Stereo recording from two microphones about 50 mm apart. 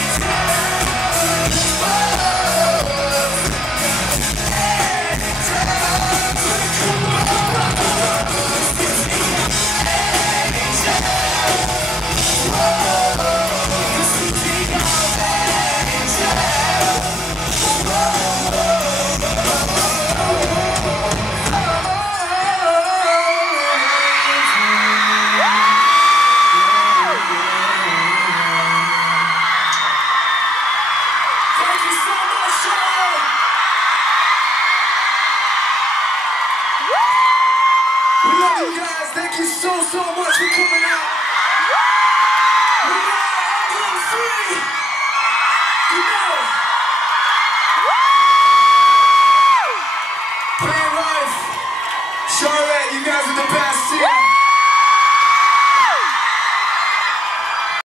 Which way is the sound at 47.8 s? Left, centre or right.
Centre.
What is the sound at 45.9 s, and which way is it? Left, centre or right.
Music, centre.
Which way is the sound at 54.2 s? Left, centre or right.
Centre.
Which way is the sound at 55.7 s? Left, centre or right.
Centre.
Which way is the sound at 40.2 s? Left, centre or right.
Centre.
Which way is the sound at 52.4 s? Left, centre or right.
Centre.